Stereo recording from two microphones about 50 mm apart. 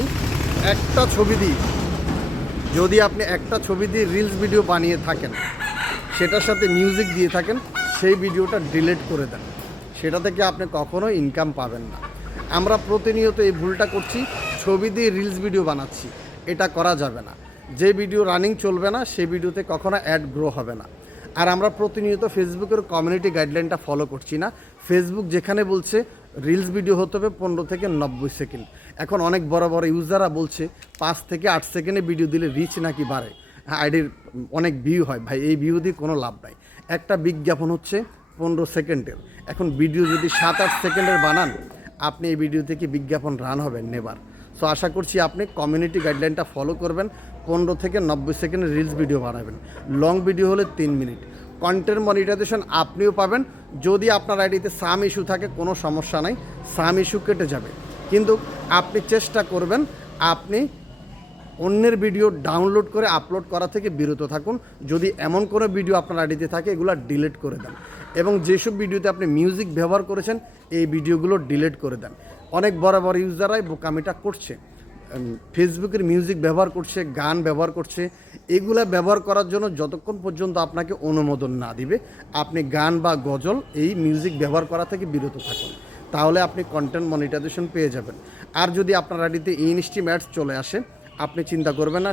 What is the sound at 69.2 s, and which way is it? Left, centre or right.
Speech, right.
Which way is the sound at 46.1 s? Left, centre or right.
Right.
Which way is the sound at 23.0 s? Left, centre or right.
Right.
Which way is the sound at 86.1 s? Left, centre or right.
Right.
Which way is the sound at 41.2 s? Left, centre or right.
Right.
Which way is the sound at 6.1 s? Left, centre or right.
Right.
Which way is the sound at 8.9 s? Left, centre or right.
Right.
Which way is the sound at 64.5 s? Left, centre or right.
Right.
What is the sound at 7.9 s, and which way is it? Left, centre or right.
Speech, right.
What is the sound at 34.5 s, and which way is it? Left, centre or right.
A man's voice, right.